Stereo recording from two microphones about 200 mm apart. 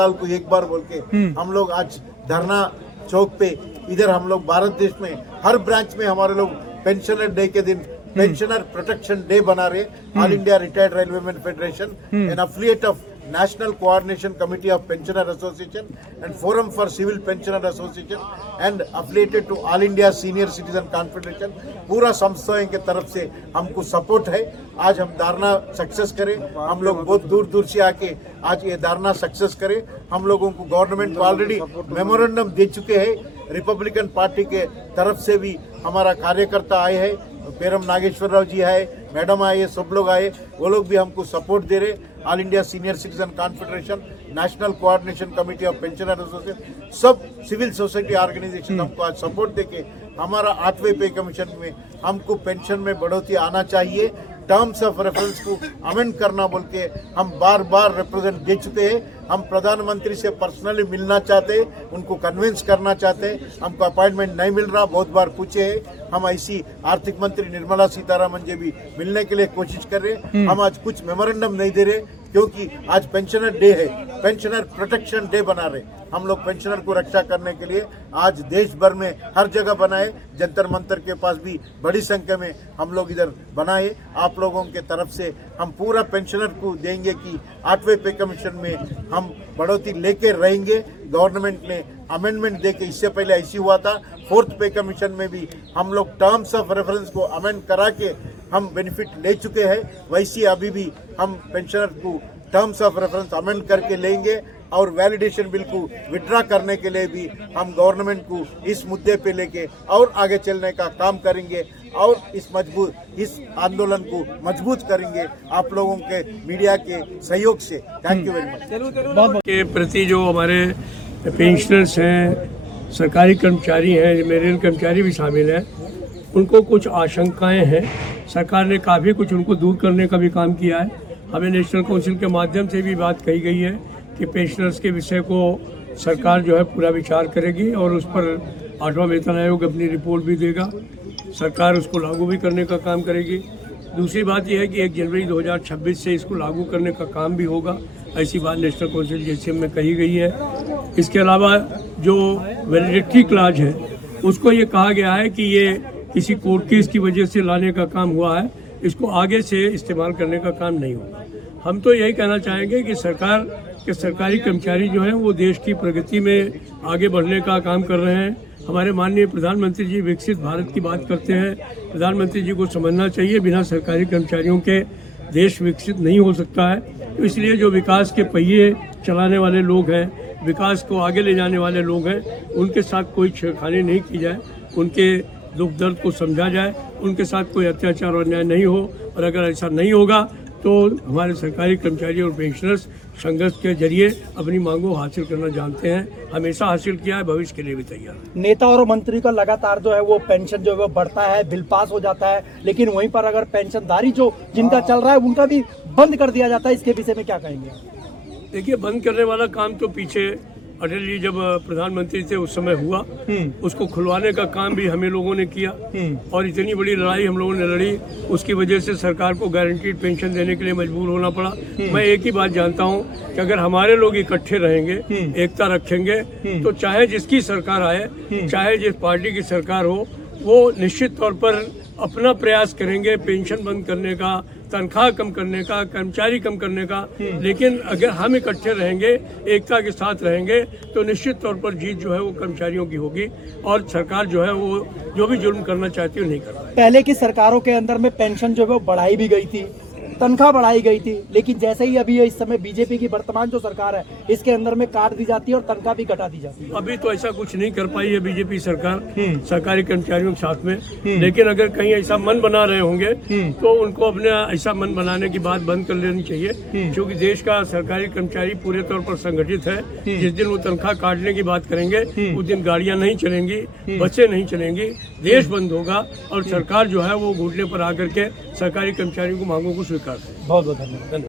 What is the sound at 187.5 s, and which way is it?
A man's voice, centre (ahead or behind).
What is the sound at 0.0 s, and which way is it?
A man's voice, 15° right (ahead or behind).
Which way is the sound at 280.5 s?
30° right (ahead or behind).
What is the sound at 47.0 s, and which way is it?
A man's voice, 15° right (ahead or behind).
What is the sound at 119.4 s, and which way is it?
A man's voice, centre (ahead or behind).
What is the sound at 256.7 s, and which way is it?
A man's voice, 5° right (ahead or behind).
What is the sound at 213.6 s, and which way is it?
Speech, 5° right (ahead or behind).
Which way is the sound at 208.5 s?
Centre (ahead or behind).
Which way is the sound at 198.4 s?
30° right (ahead or behind).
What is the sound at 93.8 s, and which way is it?
A man's voice, 15° right (ahead or behind).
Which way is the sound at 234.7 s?
Centre (ahead or behind).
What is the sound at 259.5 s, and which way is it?
Speech, 5° right (ahead or behind).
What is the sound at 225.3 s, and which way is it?
Speech, centre (ahead or behind).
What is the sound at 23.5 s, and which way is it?
A man's voice, 15° right (ahead or behind).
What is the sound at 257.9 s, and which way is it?
Speech, centre (ahead or behind).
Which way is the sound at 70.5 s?
15° right (ahead or behind).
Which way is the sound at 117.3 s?
15° right (ahead or behind).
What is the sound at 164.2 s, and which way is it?
A man's voice, centre (ahead or behind).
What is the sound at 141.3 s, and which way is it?
A man's voice, centre (ahead or behind).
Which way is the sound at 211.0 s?
Centre (ahead or behind).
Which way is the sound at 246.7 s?
35° right (ahead or behind).